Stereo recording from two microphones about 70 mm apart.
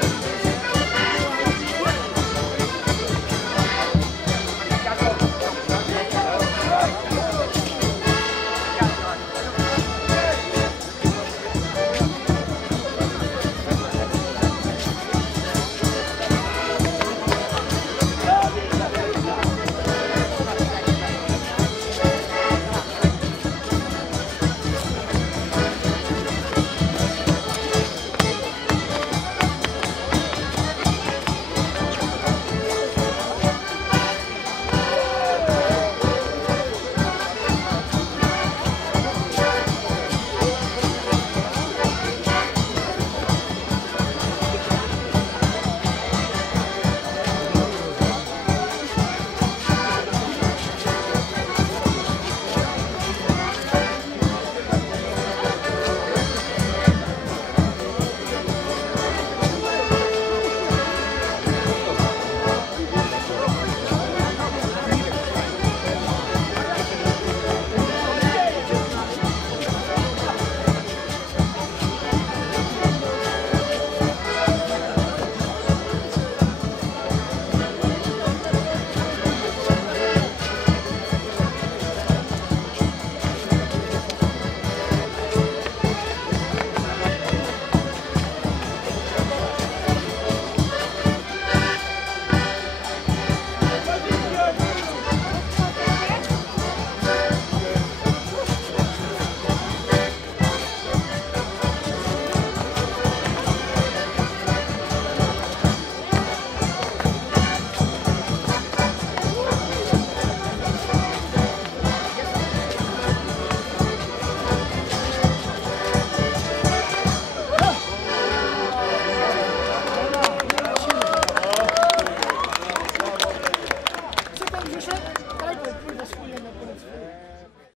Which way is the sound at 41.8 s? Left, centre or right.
Centre.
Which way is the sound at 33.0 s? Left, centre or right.
Left.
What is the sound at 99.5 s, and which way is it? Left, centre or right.
Music, centre.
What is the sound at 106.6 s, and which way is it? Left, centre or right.
Music, left.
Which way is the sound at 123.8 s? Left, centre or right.
Centre.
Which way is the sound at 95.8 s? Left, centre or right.
Centre.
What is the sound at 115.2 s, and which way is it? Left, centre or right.
Music, left.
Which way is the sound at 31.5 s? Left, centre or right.
Centre.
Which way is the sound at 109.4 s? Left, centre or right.
Left.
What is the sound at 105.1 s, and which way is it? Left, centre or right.
Music, left.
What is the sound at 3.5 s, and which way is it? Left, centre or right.
Music, centre.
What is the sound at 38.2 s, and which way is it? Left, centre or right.
Music, left.